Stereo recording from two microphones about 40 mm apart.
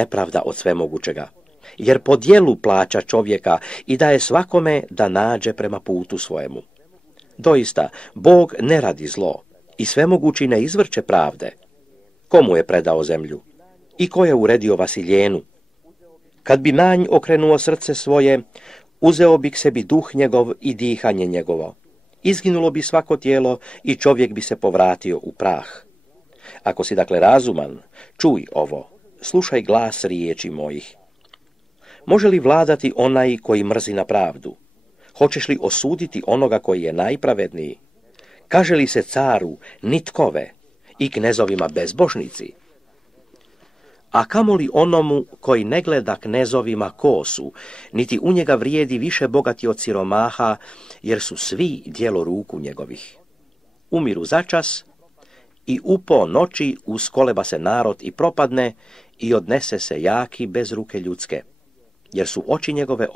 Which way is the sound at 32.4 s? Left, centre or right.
Left.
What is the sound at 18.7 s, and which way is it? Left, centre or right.
Speech, centre.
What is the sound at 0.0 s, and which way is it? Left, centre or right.
Speech, left.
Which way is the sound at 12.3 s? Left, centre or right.
Centre.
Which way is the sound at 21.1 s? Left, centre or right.
Left.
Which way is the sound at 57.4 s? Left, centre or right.
Left.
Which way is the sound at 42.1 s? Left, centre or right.
Left.